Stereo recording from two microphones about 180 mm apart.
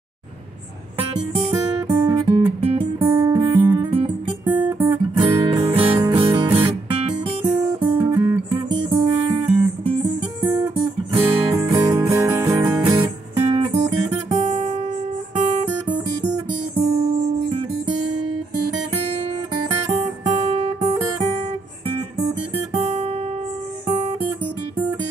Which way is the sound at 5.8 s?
30° right (ahead or behind).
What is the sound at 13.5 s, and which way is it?
Guitar, 35° right (ahead or behind).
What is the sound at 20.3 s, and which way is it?
Guitar, 40° right (ahead or behind).